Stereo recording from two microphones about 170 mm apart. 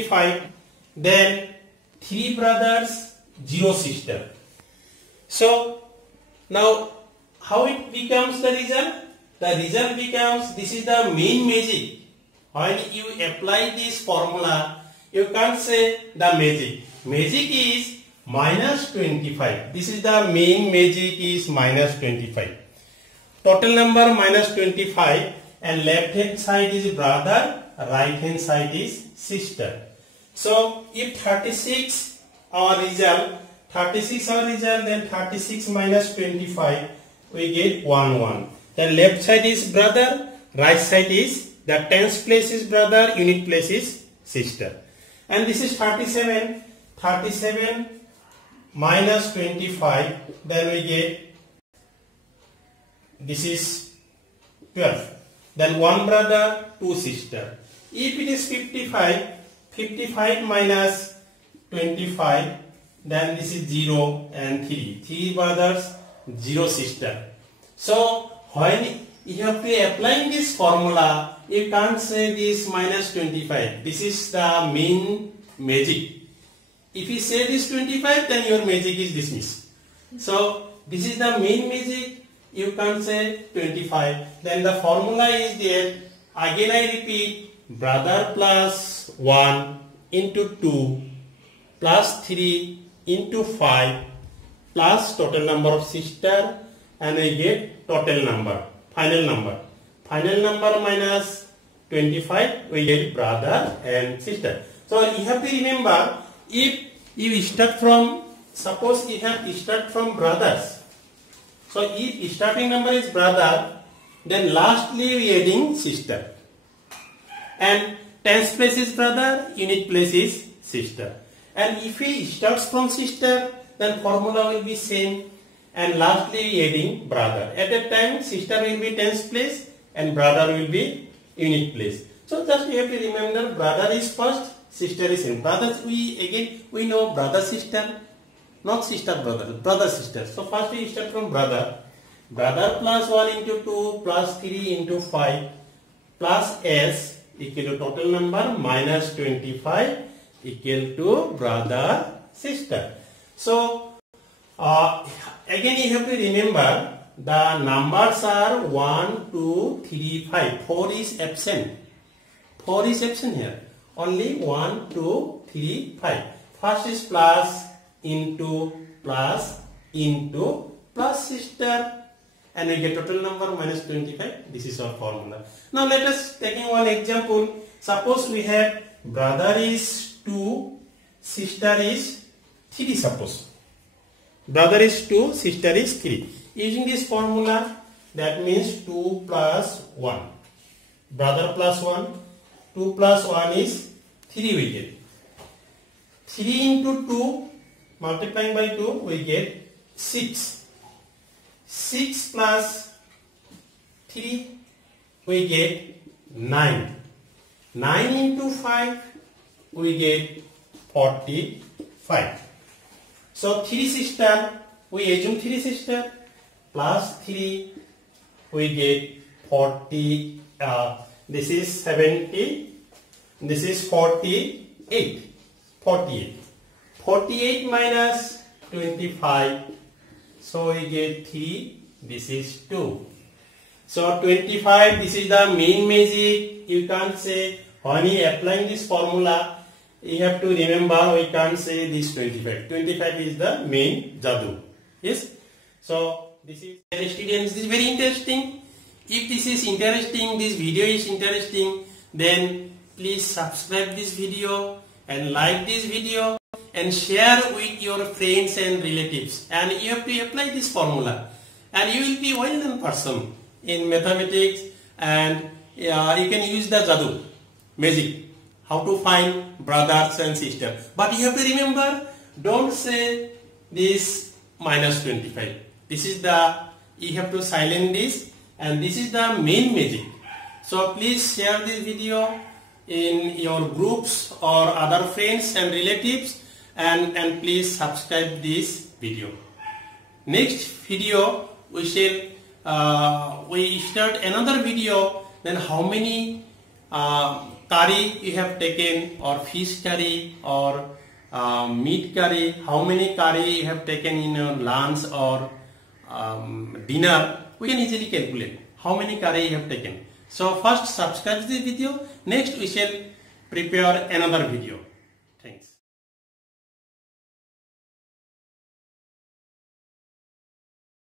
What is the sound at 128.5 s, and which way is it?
Speech, 5° left (ahead or behind).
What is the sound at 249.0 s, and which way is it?
Speech, 10° left (ahead or behind).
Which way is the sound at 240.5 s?
Centre (ahead or behind).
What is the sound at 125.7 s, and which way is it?
Speech, 10° left (ahead or behind).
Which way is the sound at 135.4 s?
25° left (ahead or behind).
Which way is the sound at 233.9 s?
30° left (ahead or behind).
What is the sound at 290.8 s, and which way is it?
Speech, centre (ahead or behind).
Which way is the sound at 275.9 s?
10° left (ahead or behind).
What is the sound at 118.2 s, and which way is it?
Speech, 10° left (ahead or behind).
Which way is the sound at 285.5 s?
Centre (ahead or behind).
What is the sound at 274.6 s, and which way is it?
A man's voice, 5° left (ahead or behind).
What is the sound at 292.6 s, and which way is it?
Mantra, 5° left (ahead or behind).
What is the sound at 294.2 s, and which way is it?
Speech, centre (ahead or behind).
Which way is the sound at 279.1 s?
5° left (ahead or behind).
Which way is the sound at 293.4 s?
10° left (ahead or behind).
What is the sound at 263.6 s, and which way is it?
A man's voice, 10° left (ahead or behind).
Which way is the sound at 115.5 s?
25° left (ahead or behind).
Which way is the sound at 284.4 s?
10° left (ahead or behind).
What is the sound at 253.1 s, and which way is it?
A man's voice, 10° left (ahead or behind).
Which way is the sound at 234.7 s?
15° left (ahead or behind).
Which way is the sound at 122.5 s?
30° left (ahead or behind).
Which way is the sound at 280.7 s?
10° left (ahead or behind).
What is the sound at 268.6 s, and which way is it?
A man's voice, 10° left (ahead or behind).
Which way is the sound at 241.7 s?
20° left (ahead or behind).